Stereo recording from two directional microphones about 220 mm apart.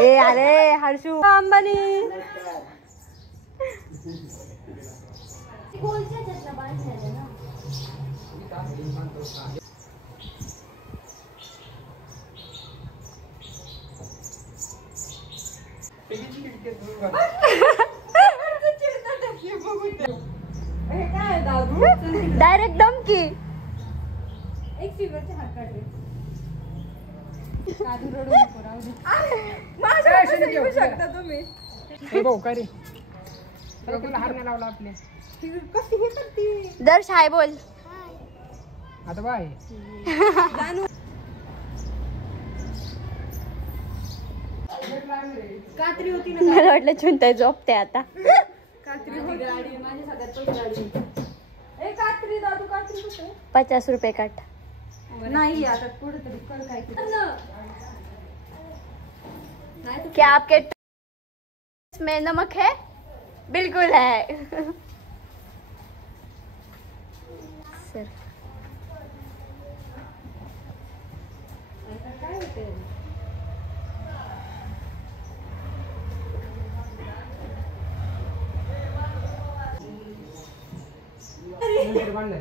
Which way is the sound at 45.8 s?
50° left (ahead or behind).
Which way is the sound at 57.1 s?
45° left (ahead or behind).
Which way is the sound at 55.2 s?
50° left (ahead or behind).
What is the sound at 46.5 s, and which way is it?
A woman's voice, 15° left (ahead or behind).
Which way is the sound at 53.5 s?
15° left (ahead or behind).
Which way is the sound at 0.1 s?
10° left (ahead or behind).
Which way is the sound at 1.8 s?
50° left (ahead or behind).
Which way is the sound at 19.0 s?
25° right (ahead or behind).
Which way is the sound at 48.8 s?
50° left (ahead or behind).